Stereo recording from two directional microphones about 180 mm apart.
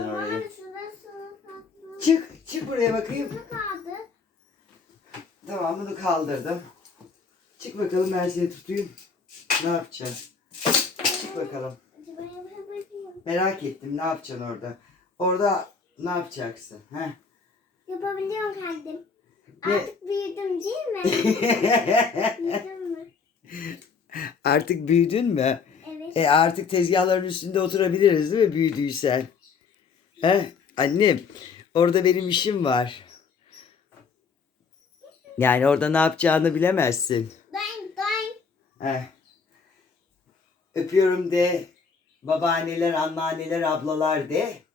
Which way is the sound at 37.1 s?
35° left (ahead or behind).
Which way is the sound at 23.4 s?
50° left (ahead or behind).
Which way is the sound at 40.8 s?
20° left (ahead or behind).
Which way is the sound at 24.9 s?
35° left (ahead or behind).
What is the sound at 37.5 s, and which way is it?
Child singing, centre (ahead or behind).